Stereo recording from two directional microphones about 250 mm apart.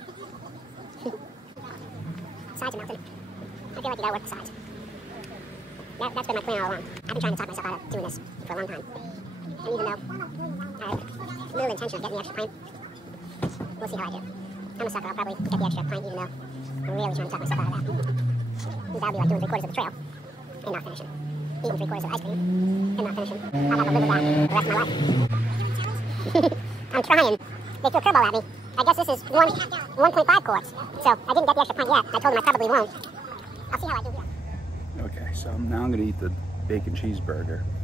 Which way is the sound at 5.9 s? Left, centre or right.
Centre.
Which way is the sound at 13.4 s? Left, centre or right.
Centre.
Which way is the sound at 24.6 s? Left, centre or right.
Centre.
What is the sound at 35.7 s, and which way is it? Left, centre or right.
Speech, centre.